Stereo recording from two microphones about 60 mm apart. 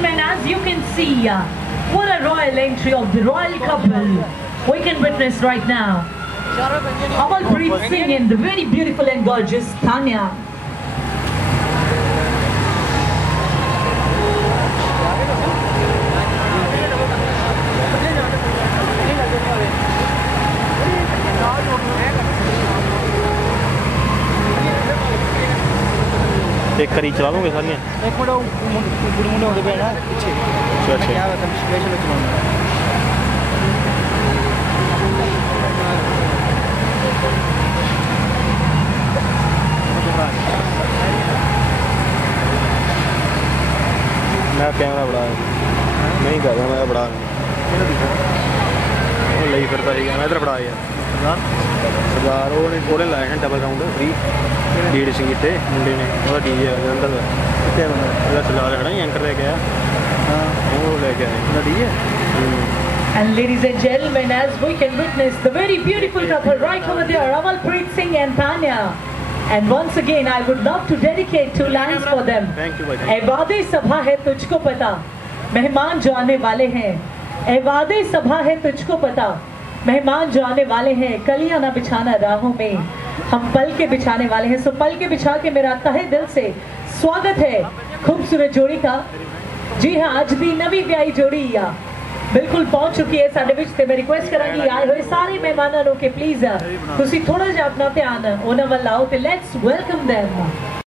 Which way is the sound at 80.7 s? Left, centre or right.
Centre.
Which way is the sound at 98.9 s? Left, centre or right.
Centre.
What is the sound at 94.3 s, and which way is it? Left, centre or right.
Speech, left.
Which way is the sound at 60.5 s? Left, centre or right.
Left.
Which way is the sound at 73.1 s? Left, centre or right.
Centre.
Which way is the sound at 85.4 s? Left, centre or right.
Centre.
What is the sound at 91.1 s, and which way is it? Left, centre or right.
Speech, left.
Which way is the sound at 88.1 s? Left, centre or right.
Left.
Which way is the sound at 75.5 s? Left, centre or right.
Centre.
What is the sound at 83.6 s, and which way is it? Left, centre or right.
A woman's voice, centre.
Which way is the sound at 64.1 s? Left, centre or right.
Centre.